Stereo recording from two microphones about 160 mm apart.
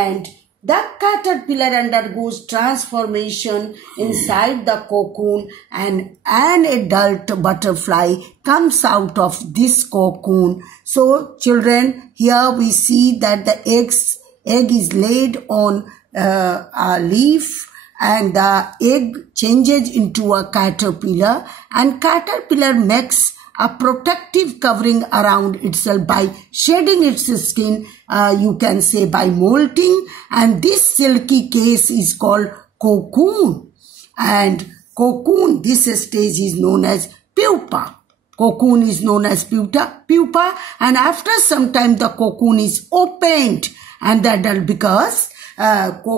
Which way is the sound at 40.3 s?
15° right (ahead or behind).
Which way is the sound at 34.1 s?
15° right (ahead or behind).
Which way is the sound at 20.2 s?
15° right (ahead or behind).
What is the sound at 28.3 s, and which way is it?
Speech, 20° left (ahead or behind).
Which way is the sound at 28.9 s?
10° right (ahead or behind).